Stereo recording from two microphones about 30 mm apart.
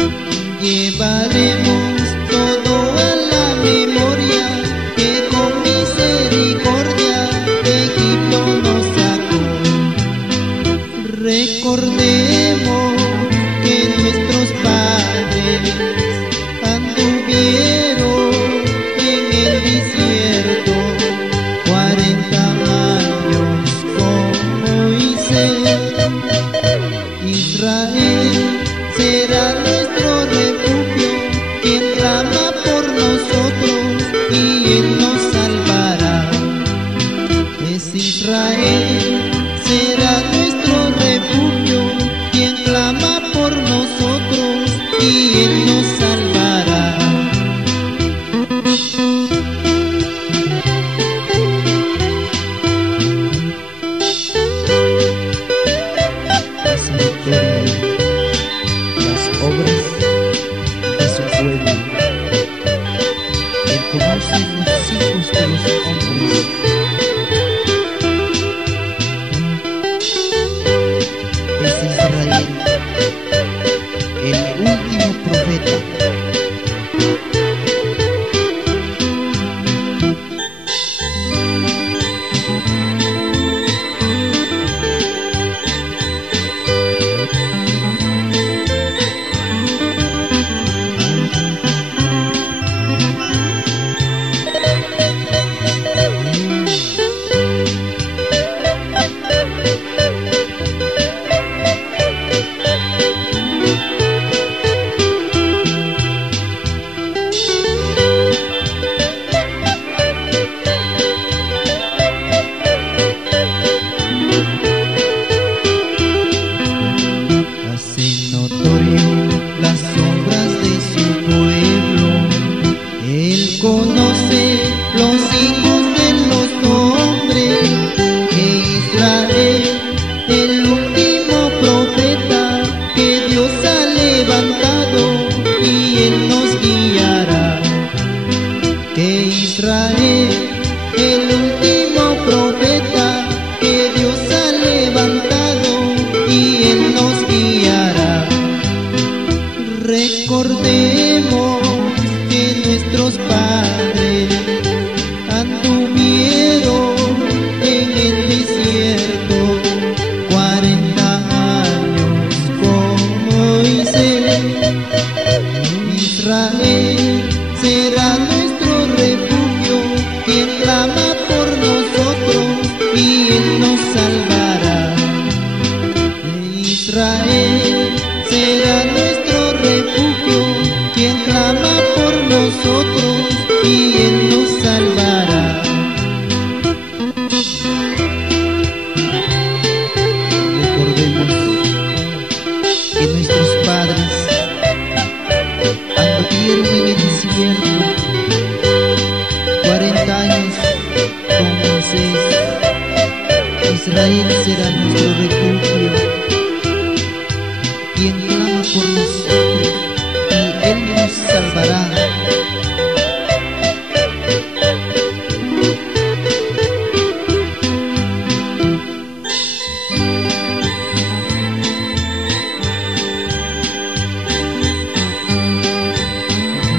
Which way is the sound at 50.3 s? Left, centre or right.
Right.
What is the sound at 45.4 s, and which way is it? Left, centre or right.
Music, right.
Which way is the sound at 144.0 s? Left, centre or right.
Right.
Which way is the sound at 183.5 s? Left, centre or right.
Right.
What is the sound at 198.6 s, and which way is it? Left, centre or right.
Music, right.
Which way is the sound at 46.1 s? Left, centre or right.
Right.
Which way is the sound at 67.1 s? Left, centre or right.
Right.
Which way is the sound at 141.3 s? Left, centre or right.
Right.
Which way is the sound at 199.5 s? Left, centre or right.
Right.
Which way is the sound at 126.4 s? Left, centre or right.
Right.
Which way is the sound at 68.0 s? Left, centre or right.
Right.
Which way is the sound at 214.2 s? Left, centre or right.
Right.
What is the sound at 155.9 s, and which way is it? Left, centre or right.
Music, right.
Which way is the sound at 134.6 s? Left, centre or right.
Right.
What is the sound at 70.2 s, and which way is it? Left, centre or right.
Music, right.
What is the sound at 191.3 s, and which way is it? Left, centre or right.
Music, right.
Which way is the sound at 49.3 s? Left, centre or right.
Right.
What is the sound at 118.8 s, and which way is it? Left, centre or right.
Music, right.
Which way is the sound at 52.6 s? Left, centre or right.
Right.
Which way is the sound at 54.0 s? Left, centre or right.
Right.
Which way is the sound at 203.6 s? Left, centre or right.
Right.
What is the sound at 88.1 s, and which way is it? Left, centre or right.
Music, right.